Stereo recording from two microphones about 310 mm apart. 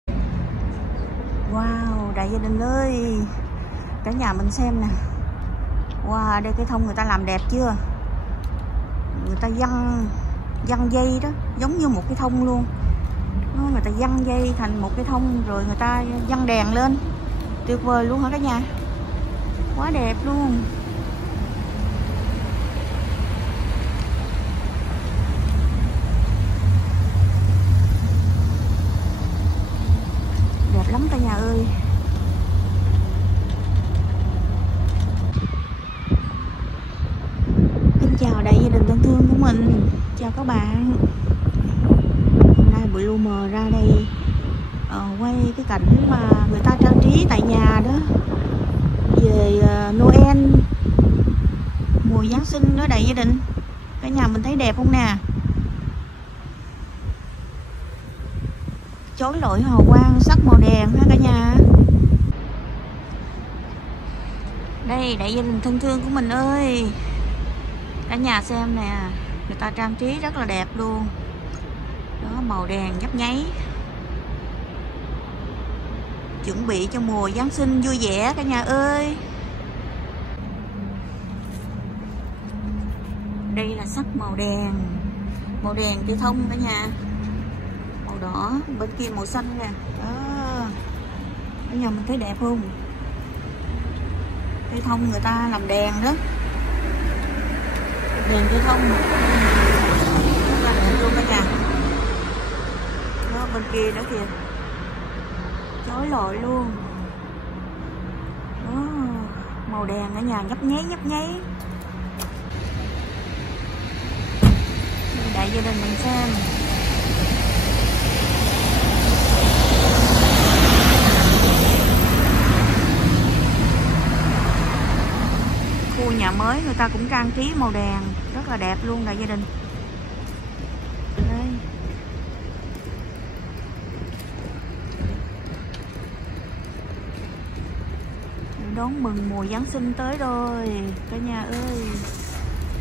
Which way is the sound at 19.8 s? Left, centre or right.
Centre.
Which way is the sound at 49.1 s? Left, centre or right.
Centre.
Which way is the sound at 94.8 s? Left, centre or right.
Centre.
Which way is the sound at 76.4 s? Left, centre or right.
Centre.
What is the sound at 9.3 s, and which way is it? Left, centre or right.
A woman's voice, centre.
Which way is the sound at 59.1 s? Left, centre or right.
Centre.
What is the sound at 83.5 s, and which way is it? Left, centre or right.
A woman's voice, centre.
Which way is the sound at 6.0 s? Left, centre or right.
Centre.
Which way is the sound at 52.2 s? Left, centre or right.
Centre.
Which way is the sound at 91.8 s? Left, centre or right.
Centre.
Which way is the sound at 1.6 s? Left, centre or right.
Centre.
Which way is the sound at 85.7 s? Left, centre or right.
Centre.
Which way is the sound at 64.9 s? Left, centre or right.
Centre.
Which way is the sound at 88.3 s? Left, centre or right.
Centre.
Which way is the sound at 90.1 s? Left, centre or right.
Centre.